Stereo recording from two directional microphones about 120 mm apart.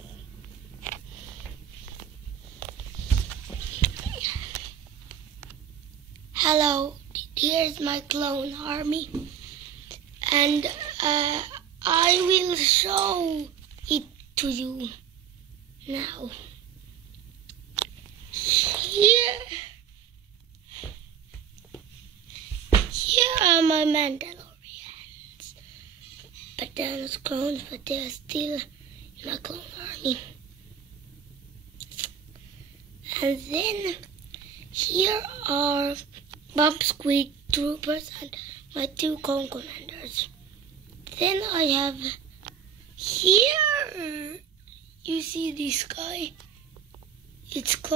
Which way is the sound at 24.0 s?
60° right (ahead or behind).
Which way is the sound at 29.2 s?
30° right (ahead or behind).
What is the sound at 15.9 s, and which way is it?
A child's voice, 40° right (ahead or behind).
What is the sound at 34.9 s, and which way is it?
A child's voice, 20° right (ahead or behind).